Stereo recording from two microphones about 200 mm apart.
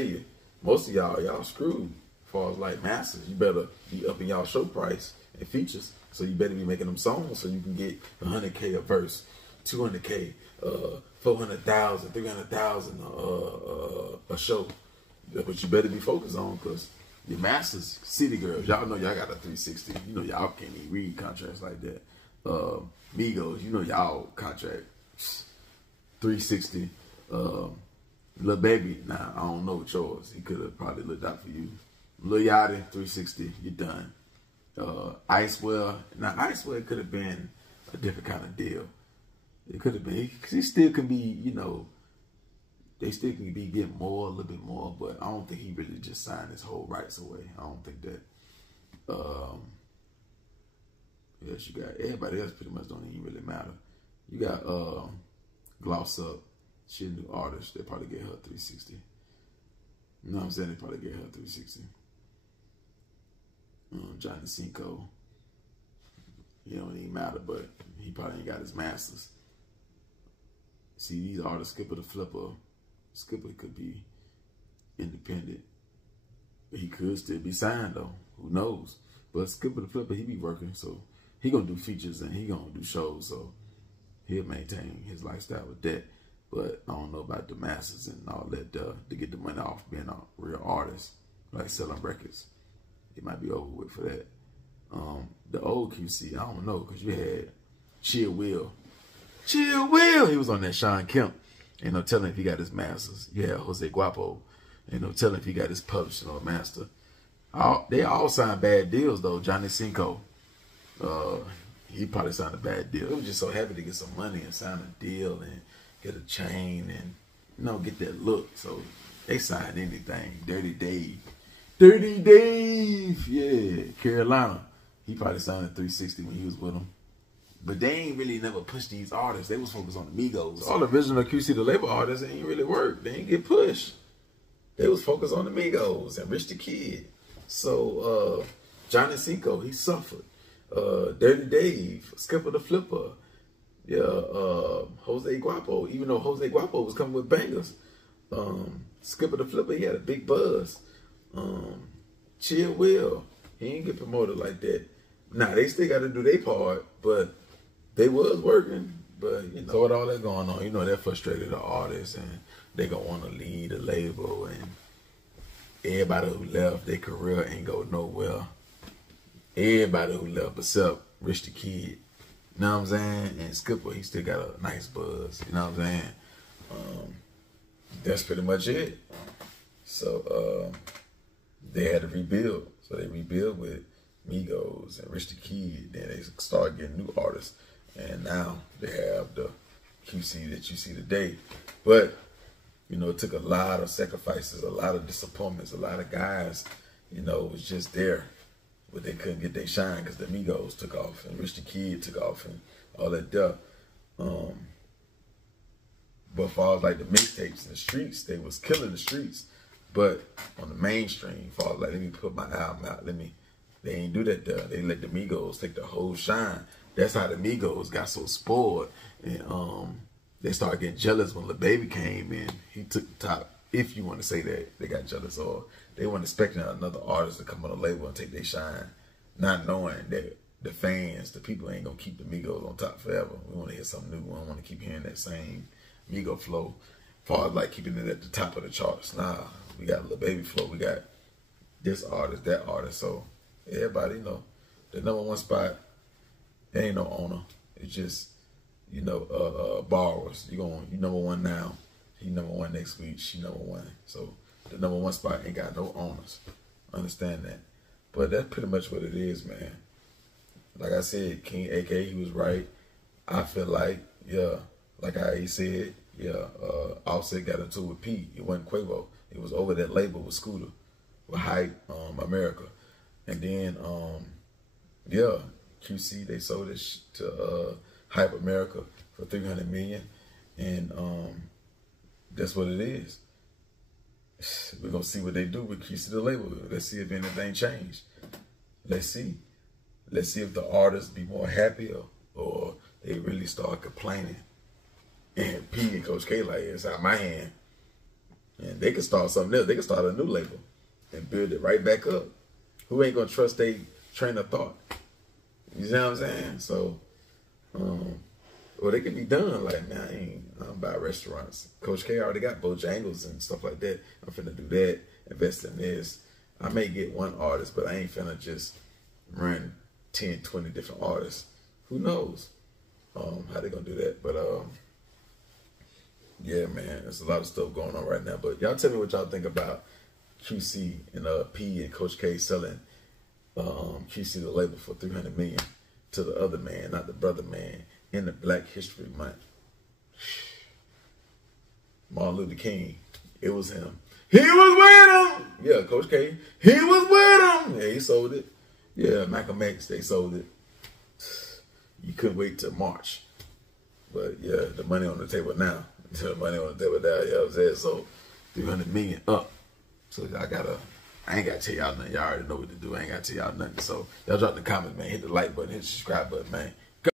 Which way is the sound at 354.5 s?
Centre (ahead or behind).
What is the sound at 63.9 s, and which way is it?
Speech, 15° left (ahead or behind).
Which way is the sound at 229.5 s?
Centre (ahead or behind).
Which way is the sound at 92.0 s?
15° left (ahead or behind).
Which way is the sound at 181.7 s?
Centre (ahead or behind).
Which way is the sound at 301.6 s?
5° left (ahead or behind).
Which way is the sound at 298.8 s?
Centre (ahead or behind).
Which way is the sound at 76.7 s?
15° left (ahead or behind).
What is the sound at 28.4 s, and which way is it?
Speech, 10° left (ahead or behind).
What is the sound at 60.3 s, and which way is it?
Speech, 15° left (ahead or behind).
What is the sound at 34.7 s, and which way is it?
Speech, 15° left (ahead or behind).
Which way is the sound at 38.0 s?
10° left (ahead or behind).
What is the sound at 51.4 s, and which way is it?
Speech, 15° left (ahead or behind).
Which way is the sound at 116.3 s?
Centre (ahead or behind).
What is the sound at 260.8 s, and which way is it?
Speech, centre (ahead or behind).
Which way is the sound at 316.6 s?
Centre (ahead or behind).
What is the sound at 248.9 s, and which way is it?
Speech, centre (ahead or behind).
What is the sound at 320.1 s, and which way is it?
Speech, centre (ahead or behind).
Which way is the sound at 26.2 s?
10° left (ahead or behind).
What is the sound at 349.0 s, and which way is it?
Speech, centre (ahead or behind).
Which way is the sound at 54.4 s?
15° left (ahead or behind).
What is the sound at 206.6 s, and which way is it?
Speech, centre (ahead or behind).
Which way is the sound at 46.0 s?
10° left (ahead or behind).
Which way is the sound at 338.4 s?
Centre (ahead or behind).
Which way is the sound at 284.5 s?
Centre (ahead or behind).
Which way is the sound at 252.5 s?
Centre (ahead or behind).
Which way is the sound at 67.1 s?
15° left (ahead or behind).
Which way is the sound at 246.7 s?
5° right (ahead or behind).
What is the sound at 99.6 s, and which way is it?
Speech, 5° left (ahead or behind).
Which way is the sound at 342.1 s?
Centre (ahead or behind).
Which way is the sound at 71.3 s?
15° left (ahead or behind).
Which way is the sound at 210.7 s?
Centre (ahead or behind).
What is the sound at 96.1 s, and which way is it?
Speech, 15° left (ahead or behind).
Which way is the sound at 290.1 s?
Centre (ahead or behind).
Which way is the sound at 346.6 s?
Centre (ahead or behind).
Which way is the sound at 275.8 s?
5° right (ahead or behind).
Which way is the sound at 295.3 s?
5° left (ahead or behind).